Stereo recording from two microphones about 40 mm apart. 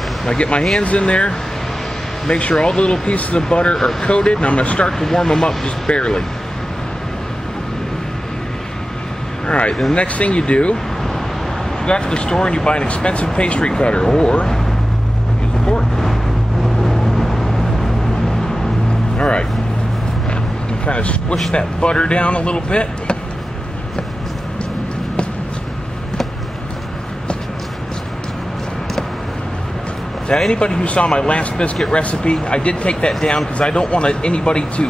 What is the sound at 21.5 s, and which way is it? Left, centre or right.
Speech, left.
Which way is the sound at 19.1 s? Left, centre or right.
Left.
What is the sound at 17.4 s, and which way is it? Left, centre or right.
Vehicle, centre.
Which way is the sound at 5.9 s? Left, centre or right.
Left.